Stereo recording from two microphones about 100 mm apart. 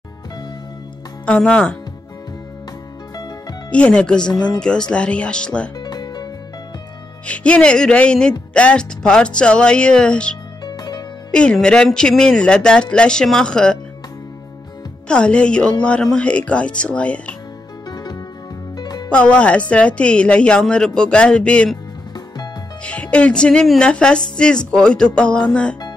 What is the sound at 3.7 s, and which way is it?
Speech, 10° left (ahead or behind).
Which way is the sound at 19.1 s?
10° left (ahead or behind).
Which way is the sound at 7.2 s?
15° left (ahead or behind).